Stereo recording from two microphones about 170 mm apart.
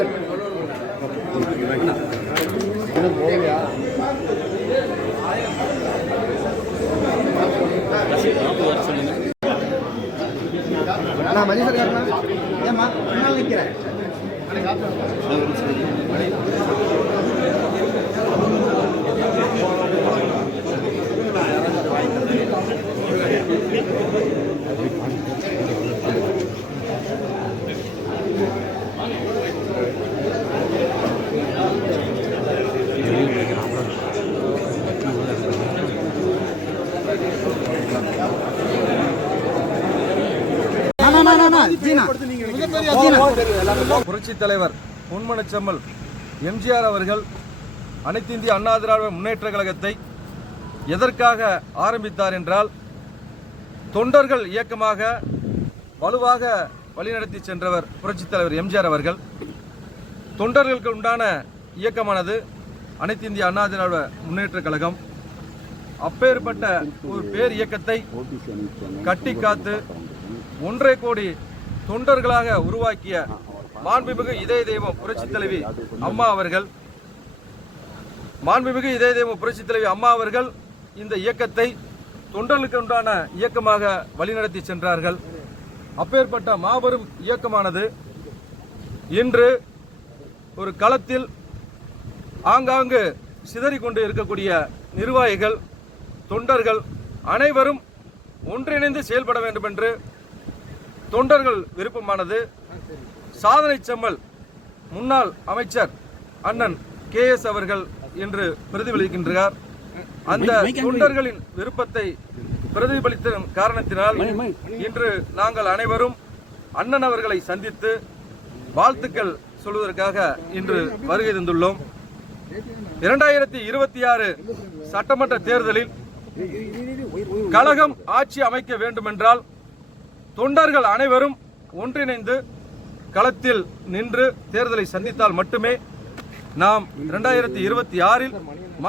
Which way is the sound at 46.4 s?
20° right (ahead or behind).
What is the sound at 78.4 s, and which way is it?
A man's voice, centre (ahead or behind).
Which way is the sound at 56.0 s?
20° left (ahead or behind).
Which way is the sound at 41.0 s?
35° left (ahead or behind).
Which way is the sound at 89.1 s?
5° right (ahead or behind).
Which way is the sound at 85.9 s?
25° right (ahead or behind).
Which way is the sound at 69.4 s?
Centre (ahead or behind).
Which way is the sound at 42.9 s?
25° left (ahead or behind).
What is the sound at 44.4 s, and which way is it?
Speech, 25° right (ahead or behind).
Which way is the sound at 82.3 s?
10° left (ahead or behind).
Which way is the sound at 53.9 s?
Centre (ahead or behind).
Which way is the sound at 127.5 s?
Centre (ahead or behind).